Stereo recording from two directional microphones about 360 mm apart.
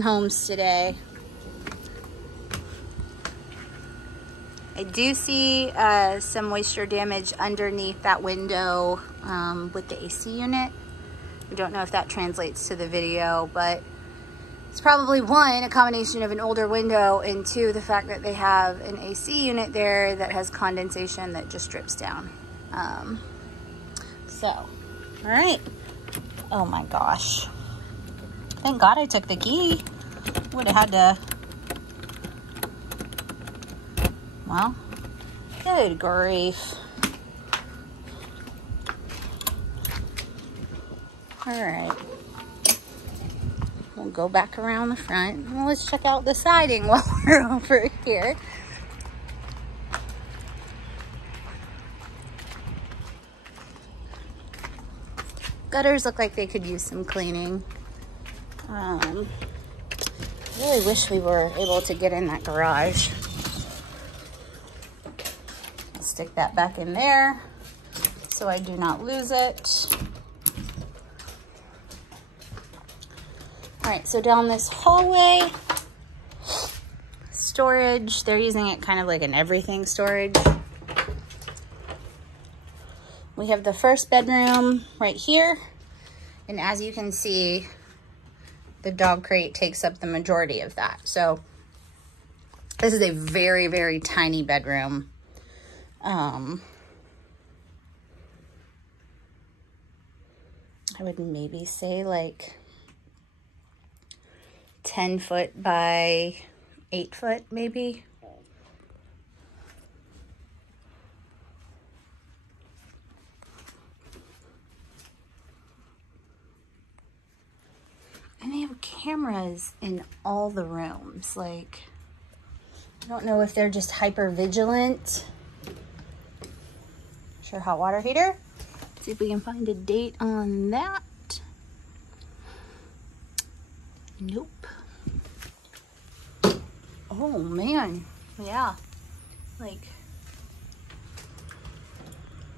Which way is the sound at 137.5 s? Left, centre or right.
Centre.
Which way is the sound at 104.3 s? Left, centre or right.
Centre.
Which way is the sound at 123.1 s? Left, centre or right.
Centre.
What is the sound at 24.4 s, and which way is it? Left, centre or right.
Speech, centre.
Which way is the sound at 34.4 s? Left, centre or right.
Centre.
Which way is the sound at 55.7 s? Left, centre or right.
Centre.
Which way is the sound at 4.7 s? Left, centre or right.
Centre.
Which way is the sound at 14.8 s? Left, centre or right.
Centre.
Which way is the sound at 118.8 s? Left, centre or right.
Centre.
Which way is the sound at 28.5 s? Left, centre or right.
Centre.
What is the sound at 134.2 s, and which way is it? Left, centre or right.
Whispering, centre.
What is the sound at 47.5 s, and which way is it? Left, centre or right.
Speech, centre.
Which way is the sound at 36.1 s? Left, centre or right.
Centre.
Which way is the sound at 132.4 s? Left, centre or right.
Centre.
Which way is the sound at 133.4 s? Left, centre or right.
Centre.